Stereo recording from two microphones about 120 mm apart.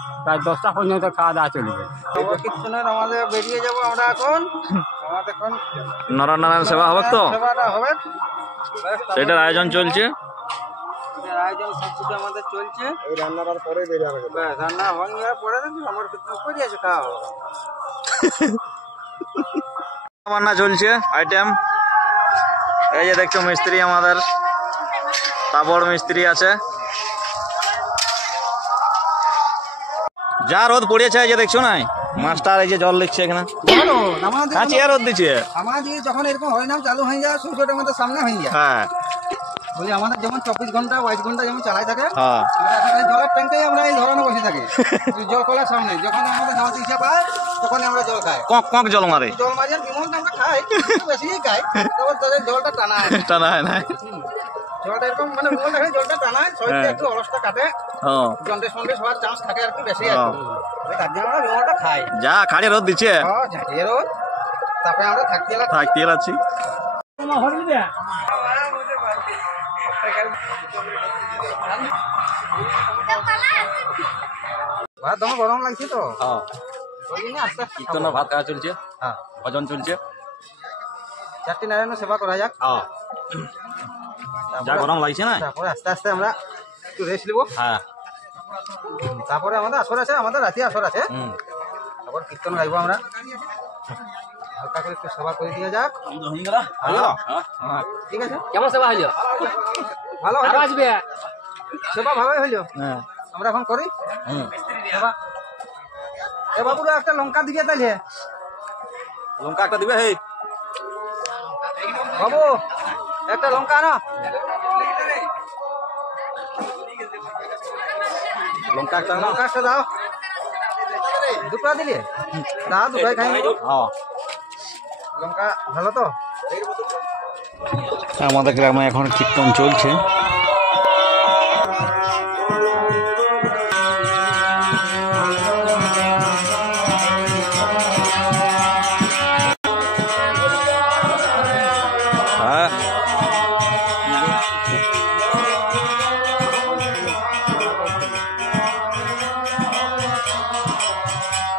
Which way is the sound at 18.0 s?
35° left (ahead or behind).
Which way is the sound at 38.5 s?
5° right (ahead or behind).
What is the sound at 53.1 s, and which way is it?
Speech, centre (ahead or behind).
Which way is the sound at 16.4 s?
25° right (ahead or behind).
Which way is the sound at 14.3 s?
15° right (ahead or behind).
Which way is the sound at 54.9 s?
10° right (ahead or behind).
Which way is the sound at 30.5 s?
5° right (ahead or behind).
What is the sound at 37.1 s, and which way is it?
A man's voice, 30° right (ahead or behind).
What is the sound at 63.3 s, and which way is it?
A man's voice, 15° right (ahead or behind).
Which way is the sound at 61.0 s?
25° right (ahead or behind).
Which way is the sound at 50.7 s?
Centre (ahead or behind).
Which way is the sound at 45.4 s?
90° right.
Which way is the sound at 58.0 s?
Centre (ahead or behind).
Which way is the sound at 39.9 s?
15° right (ahead or behind).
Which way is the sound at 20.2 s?
5° left (ahead or behind).